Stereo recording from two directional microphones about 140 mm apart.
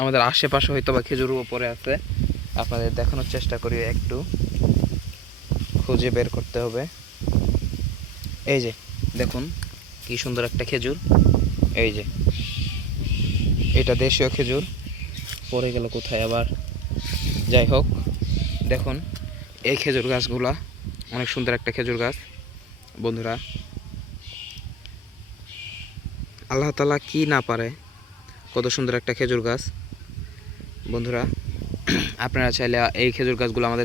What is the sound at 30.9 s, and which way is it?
Speech, 5° right (ahead or behind).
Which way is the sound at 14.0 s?
20° right (ahead or behind).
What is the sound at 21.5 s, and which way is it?
Speech, 10° right (ahead or behind).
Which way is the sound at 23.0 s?
Centre (ahead or behind).